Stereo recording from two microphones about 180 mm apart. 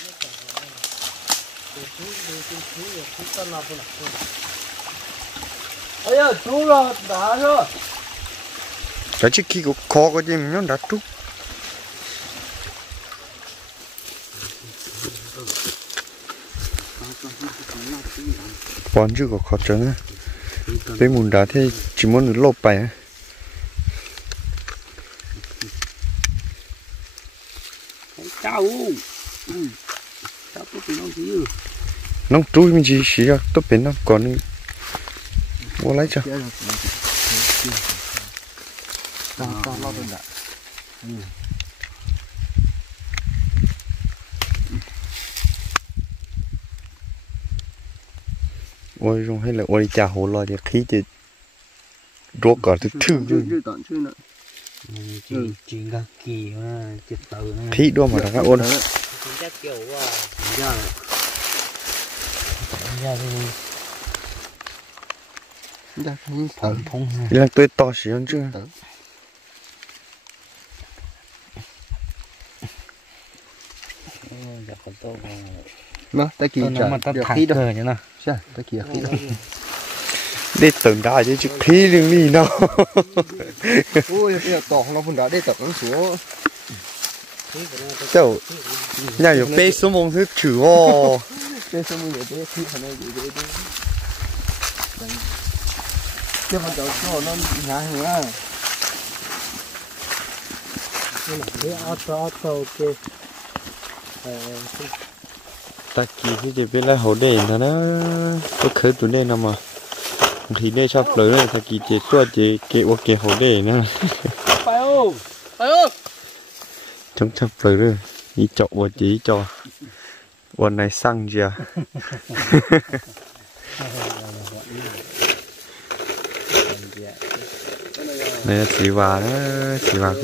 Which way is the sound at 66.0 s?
25° right (ahead or behind).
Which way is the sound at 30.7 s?
5° left (ahead or behind).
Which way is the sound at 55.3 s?
5° right (ahead or behind).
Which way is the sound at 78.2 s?
25° right (ahead or behind).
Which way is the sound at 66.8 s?
10° right (ahead or behind).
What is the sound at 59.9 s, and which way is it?
Speech, 25° left (ahead or behind).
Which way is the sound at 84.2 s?
70° right (ahead or behind).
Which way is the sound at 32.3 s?
10° right (ahead or behind).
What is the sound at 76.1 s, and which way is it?
Speech, 35° right (ahead or behind).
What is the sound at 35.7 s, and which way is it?
Speech, 10° right (ahead or behind).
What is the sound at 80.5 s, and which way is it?
Speech, 5° right (ahead or behind).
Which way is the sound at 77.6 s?
5° right (ahead or behind).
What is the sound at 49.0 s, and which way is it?
Speech, 5° right (ahead or behind).